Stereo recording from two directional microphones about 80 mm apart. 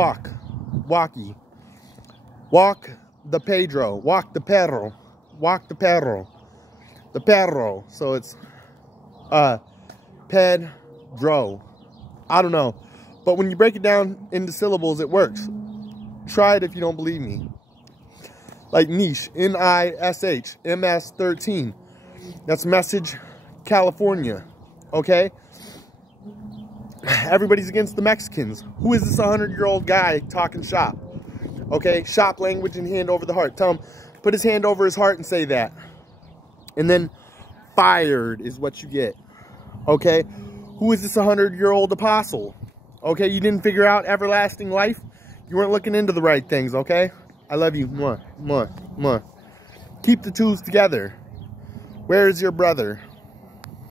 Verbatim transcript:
Walk, walkie, walk the Pedro, walk the perro, walk the perro, the perro. So it's uh, Pedro. I don't know, but when you break it down into syllables, it works. Try it if you don't believe me. Like niche, N I S H, M S thirteen. That's Message, California. Okay? Everybody's against the Mexicans. Who is this hundred-year-old guy talking shop? Okay? Shop language and hand over the heart. Tell him, put his hand over his heart and say that. And then fired is what you get. Okay? Who is this hundred-year-old apostle? Okay? You didn't figure out everlasting life? You weren't looking into the right things, okay? I love you. Mwah, mwah, mwah. Keep the twos together. Where is your brother?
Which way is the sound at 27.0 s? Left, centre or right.
Left.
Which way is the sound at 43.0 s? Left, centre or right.
Left.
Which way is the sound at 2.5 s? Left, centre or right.
Left.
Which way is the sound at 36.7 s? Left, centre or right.
Left.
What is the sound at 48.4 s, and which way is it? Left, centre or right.
Speech, left.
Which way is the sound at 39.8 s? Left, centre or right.
Left.